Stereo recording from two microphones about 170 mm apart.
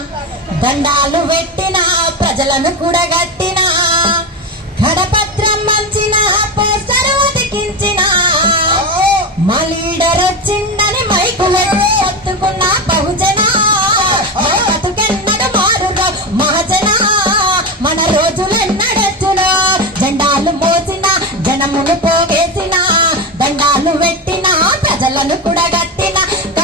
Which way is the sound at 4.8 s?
30° right (ahead or behind).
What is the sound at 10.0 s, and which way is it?
Music, 30° right (ahead or behind).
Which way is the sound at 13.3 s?
30° right (ahead or behind).